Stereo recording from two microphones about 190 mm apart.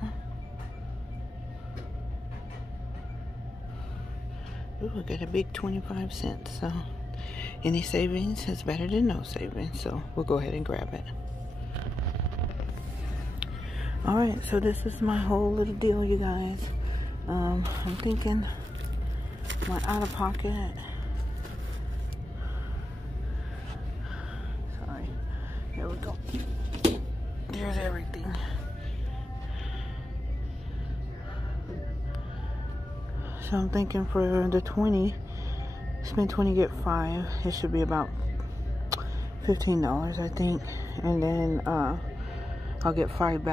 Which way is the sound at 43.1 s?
25° right (ahead or behind).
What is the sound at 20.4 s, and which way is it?
A woman's voice, 25° left (ahead or behind).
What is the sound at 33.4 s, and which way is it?
A woman's voice, 15° right (ahead or behind).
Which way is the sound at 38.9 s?
20° right (ahead or behind).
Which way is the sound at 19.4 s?
75° right (ahead or behind).